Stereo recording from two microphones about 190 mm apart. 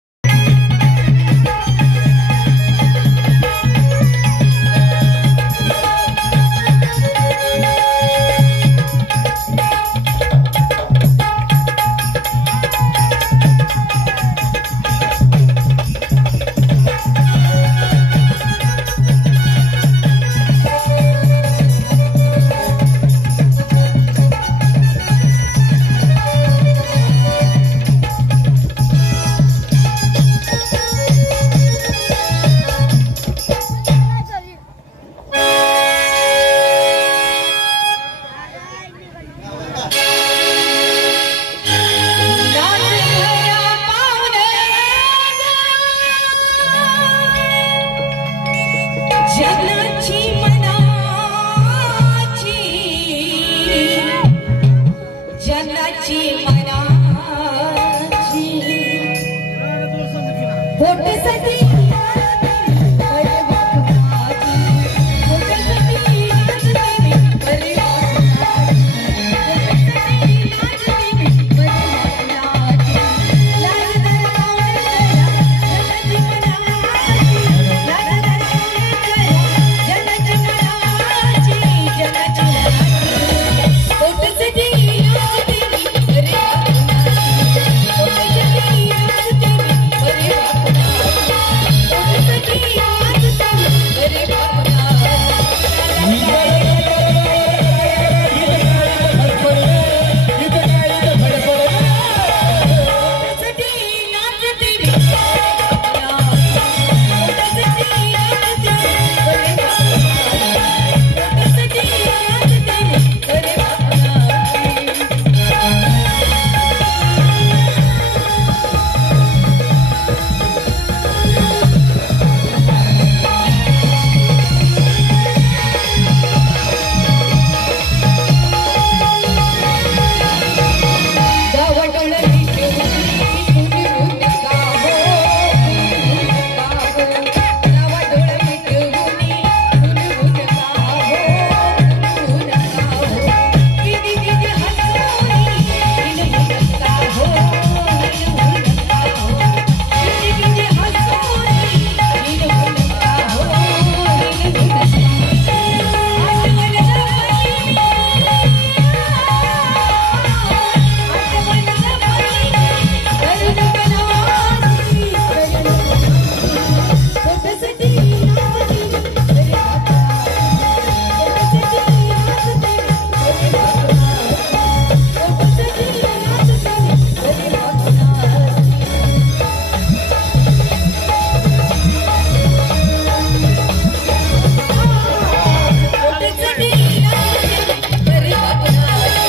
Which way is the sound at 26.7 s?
40° left (ahead or behind).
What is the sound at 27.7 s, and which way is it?
Music, 65° left (ahead or behind).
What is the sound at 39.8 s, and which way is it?
Music, 65° left (ahead or behind).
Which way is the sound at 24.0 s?
55° left (ahead or behind).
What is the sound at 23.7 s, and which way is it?
Music, 40° left (ahead or behind).